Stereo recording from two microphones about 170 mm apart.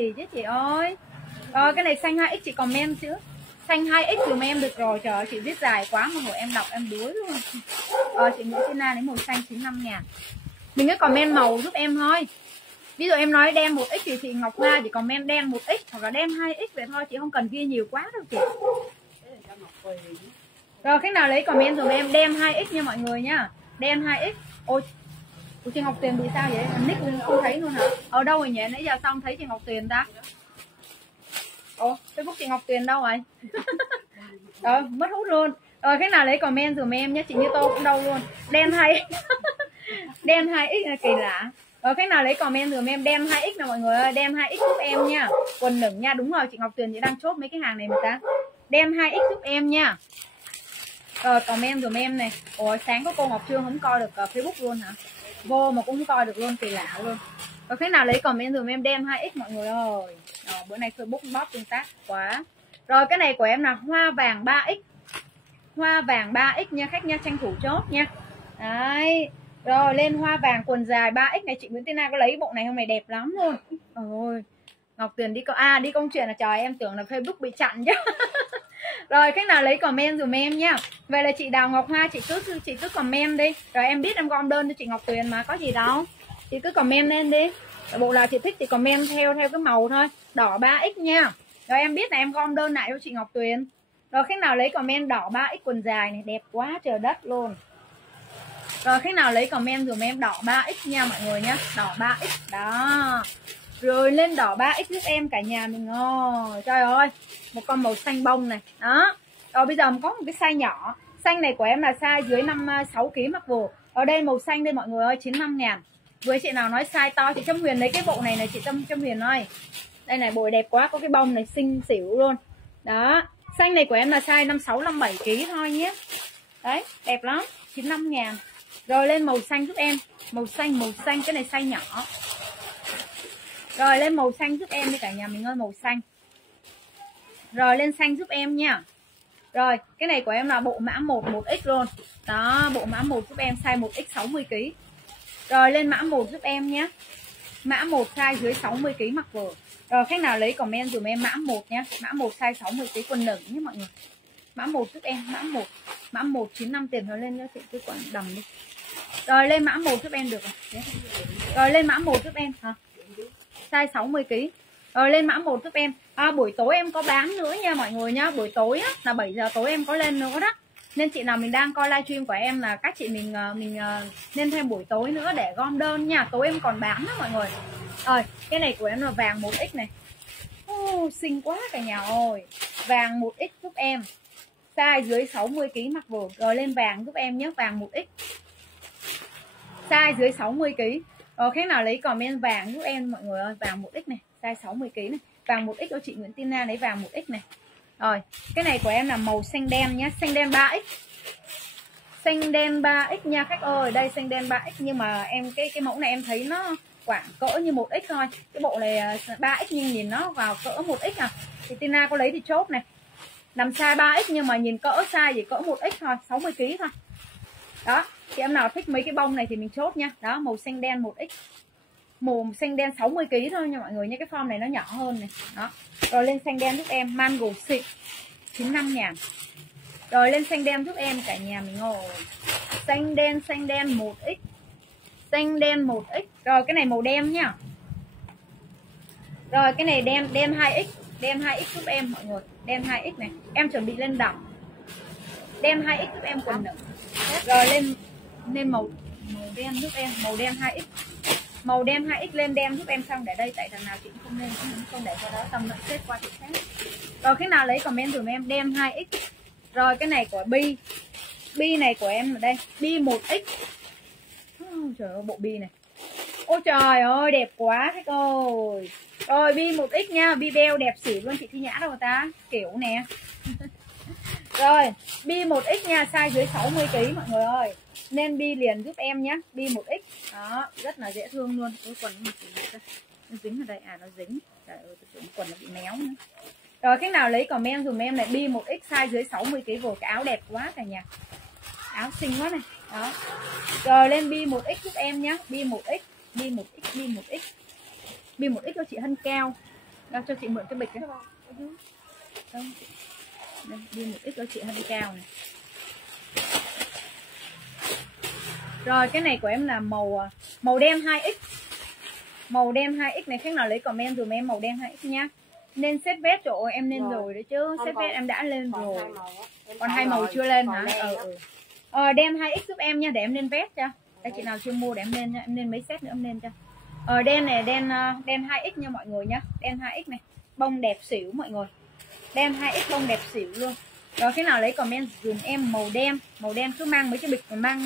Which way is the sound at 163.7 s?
5° left (ahead or behind).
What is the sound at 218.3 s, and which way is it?
A woman's voice, 10° left (ahead or behind).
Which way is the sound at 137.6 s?
Centre (ahead or behind).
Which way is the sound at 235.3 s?
5° left (ahead or behind).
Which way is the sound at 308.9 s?
5° left (ahead or behind).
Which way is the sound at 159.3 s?
Centre (ahead or behind).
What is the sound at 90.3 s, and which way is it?
A woman's voice, 30° left (ahead or behind).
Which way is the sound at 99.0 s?
5° left (ahead or behind).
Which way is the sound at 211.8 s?
5° left (ahead or behind).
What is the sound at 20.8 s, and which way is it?
Speech, 5° left (ahead or behind).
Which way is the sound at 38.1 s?
Centre (ahead or behind).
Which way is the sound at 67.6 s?
10° left (ahead or behind).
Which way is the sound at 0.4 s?
5° left (ahead or behind).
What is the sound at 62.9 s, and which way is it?
A woman's voice, 10° left (ahead or behind).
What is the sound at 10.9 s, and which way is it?
A woman's voice, 5° left (ahead or behind).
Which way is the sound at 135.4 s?
Centre (ahead or behind).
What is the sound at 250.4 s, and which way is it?
A woman's voice, centre (ahead or behind).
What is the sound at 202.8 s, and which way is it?
A woman's voice, 10° left (ahead or behind).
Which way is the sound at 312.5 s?
5° left (ahead or behind).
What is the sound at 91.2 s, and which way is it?
A woman's voice, 5° left (ahead or behind).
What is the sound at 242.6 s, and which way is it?
A woman's voice, 5° left (ahead or behind).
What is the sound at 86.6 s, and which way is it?
Speech, 35° left (ahead or behind).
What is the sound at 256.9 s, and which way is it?
A woman's voice, 5° left (ahead or behind).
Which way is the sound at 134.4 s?
Centre (ahead or behind).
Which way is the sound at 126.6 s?
10° left (ahead or behind).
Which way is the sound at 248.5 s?
5° left (ahead or behind).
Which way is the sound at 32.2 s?
10° left (ahead or behind).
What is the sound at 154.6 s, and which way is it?
A woman's voice, 5° left (ahead or behind).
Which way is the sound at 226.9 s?
Centre (ahead or behind).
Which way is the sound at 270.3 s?
10° left (ahead or behind).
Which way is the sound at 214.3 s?
5° left (ahead or behind).